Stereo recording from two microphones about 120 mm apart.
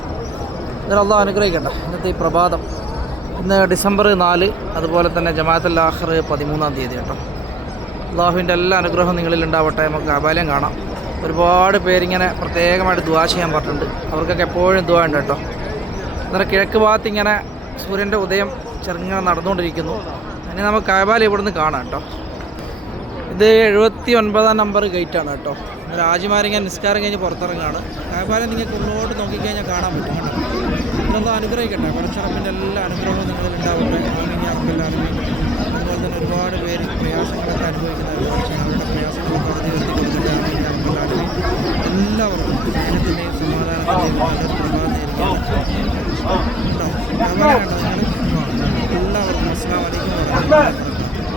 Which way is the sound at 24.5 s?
45° right (ahead or behind).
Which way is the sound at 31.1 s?
90° right.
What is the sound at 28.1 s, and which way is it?
A man's voice, 90° right.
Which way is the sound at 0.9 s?
35° right (ahead or behind).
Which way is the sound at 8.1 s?
15° right (ahead or behind).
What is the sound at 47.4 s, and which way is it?
Music, 90° right.